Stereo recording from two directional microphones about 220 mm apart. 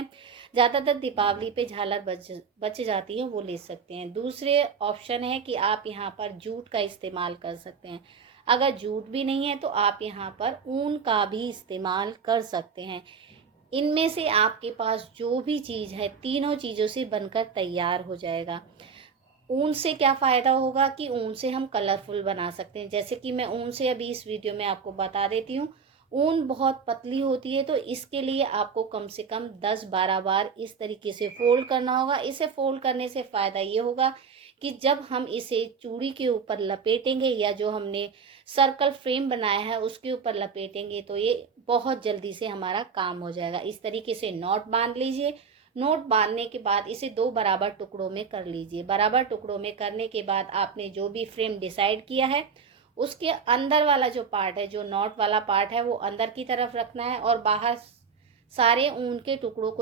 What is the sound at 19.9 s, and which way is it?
Speech, 25° right (ahead or behind).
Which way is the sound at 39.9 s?
25° right (ahead or behind).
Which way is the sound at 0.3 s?
25° right (ahead or behind).